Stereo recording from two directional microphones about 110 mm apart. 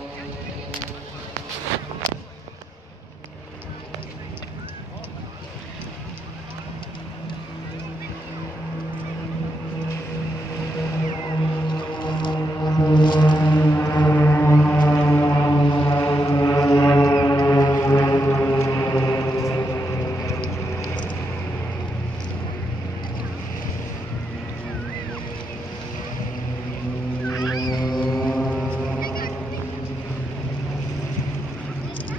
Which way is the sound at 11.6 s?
45° left (ahead or behind).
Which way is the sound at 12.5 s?
35° left (ahead or behind).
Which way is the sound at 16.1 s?
30° left (ahead or behind).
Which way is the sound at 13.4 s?
20° left (ahead or behind).